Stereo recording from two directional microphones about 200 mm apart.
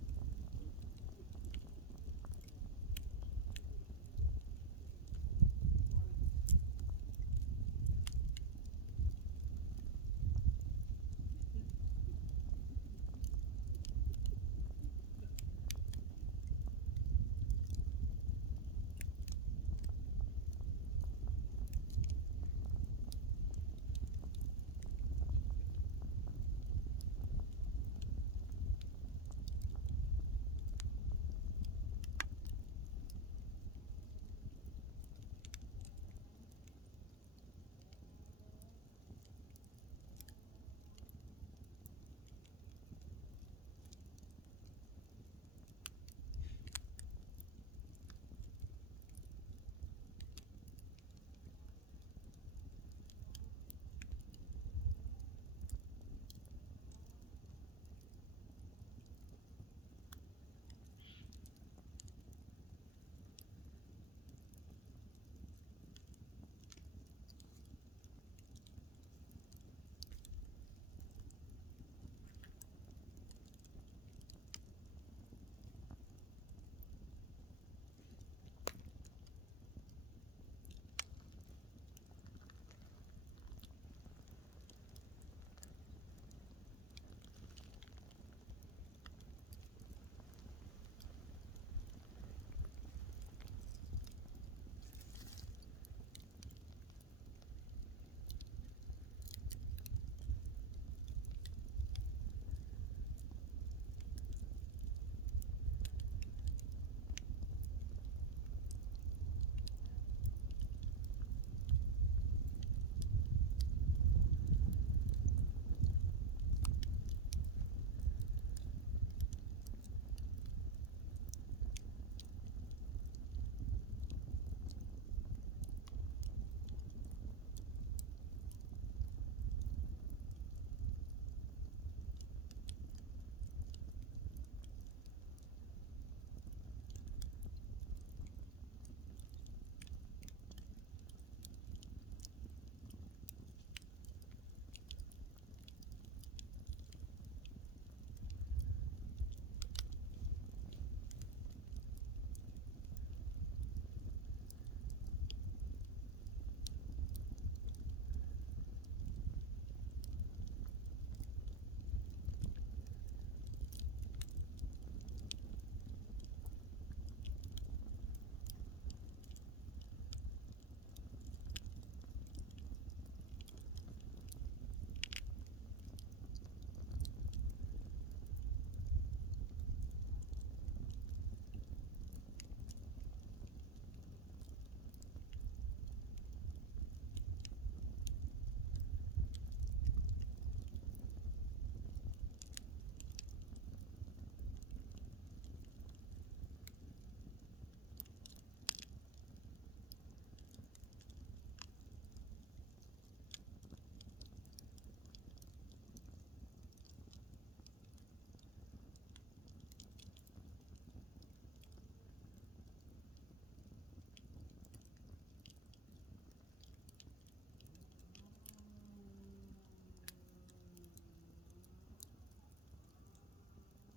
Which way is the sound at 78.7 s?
30° left (ahead or behind).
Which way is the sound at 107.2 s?
5° right (ahead or behind).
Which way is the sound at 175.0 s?
10° left (ahead or behind).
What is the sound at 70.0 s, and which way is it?
Biting, centre (ahead or behind).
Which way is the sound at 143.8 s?
5° right (ahead or behind).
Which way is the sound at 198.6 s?
5° left (ahead or behind).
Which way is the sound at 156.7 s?
20° left (ahead or behind).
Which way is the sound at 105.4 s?
10° left (ahead or behind).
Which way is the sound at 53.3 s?
10° left (ahead or behind).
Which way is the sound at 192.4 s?
10° left (ahead or behind).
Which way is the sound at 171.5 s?
10° left (ahead or behind).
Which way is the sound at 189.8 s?
10° left (ahead or behind).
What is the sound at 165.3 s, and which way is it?
Fire, 5° left (ahead or behind).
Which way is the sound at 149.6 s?
10° left (ahead or behind).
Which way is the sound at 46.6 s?
10° left (ahead or behind).